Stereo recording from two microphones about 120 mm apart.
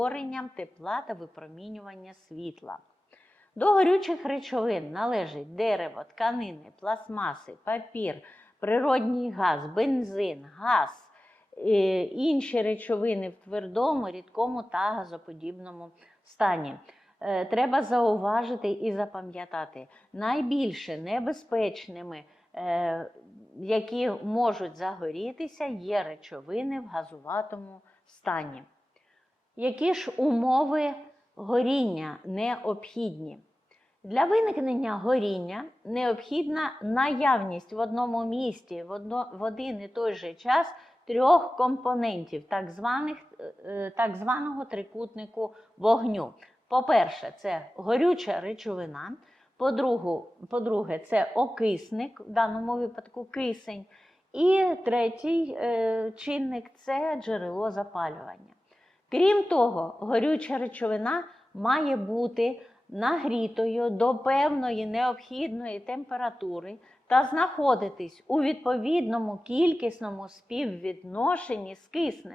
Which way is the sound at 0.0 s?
5° left (ahead or behind).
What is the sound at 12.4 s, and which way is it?
A woman's voice, 10° left (ahead or behind).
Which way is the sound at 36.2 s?
Centre (ahead or behind).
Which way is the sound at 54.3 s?
10° right (ahead or behind).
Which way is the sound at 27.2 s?
15° left (ahead or behind).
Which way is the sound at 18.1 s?
Centre (ahead or behind).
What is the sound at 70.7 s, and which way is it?
A woman's voice, 10° left (ahead or behind).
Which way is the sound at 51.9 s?
5° left (ahead or behind).